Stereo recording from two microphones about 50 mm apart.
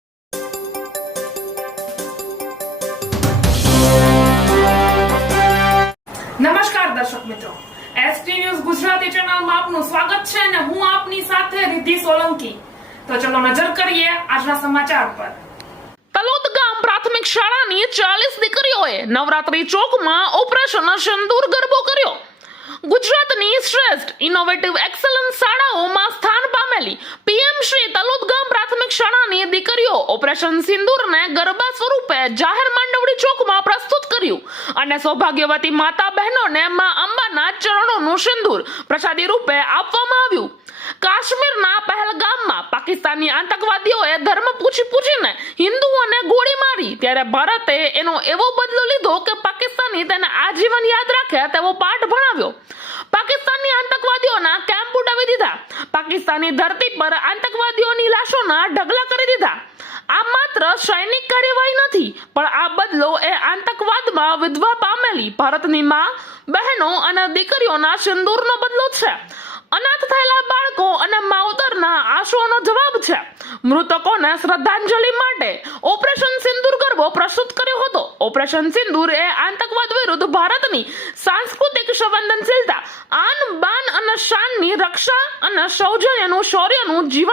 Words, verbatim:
નમસ્કાર દર્શક મિત્રો, એસટી ન્યૂઝ ગુજરાતી ચેનલમાં આપનું સ્વાગત છે અને હું આપની સાથે રિદ્ધિ સોલંકી। તો ચલો નજર કરીએ આજના સમાચાર પર। તલોદ ગામ પ્રાથમિક શાળાની ચાલીસ દીકરીઓએ નવરાત્રી ચોકમાં ઓપરેશન સિંદૂર ગરબો કર્યો। ગુજરાતની શ્રેષ્ઠ ઇનોવેટિવ એક્સલન્સ શાળાઓમાં સ્થાન પામેલી પીએમ શ્રી તલોદ ગામ પ્રાથમિક શાળાની દીકરીઓ ઓપરેશન સિંદૂરને ગરબા સ્વરૂપે જાહેર માંડવડી ચોકમાં પ્રસ્તુત કર્યું અને સૌભાગ્યવતી માતા બહેનોને માં અંબાના ચરણોનું સિંદૂર પ્રસાદી રૂપે આપવામાં આવ્યું। કાશ્મીરના પહેલગામમાં પાકિસ્તાની આતંકવાદીઓએ ધર્મ પૂછી પૂછીને હિન્દુઓને ગોળી મારી ત્યારે ભારતે એનો એવો બદલો લીધો કે પાકિસ્તાની તેને આજીવન યાદ રાખે તેવો પાઠ ભણાવ્યો। પાકિસ્તાની આતંકવાદીઓના કેમ્પ ઉડાવી દીધા, પાકિસ્તાની ધરતી પર આતંકવાદીઓની લાશોના ઢગલા કરી દીધા। આ માત્ર સૈનિક કાર્યવાહી નથી, પણ આ બદલો એ આતંકવાદમાં વિધવા પામેલી ભારતની માં, બહેનો અને દીકરીઓના સિંદૂરનો બદલો છે। અનાથ થયેલા બાળકો અને માવતરના આંસુઓનો જવાબ છે। મૃતકોને શ્રદ્ધાંજલિ માટે ઓપરેશન સિંદૂર ગરબો પ્રસ્તુત કર્યો હતો। ઓપરેશન સિંદૂર એ આતંકવાદ વિરુદ્ધ ભારતની સાંસ્કૃતિક સંવેદનશીલતા, આન બાન અને શાનની રક્ષા અને સૌજન્યનું શૌર્યનું જીવન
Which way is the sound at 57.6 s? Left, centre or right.
Right.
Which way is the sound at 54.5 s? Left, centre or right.
Right.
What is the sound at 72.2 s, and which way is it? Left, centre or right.
A woman's voice, right.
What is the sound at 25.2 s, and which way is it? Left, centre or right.
Speech, centre.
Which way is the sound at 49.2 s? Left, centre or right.
Right.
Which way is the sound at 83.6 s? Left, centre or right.
Right.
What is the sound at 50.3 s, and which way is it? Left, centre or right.
A woman's voice, right.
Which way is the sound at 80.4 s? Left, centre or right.
Right.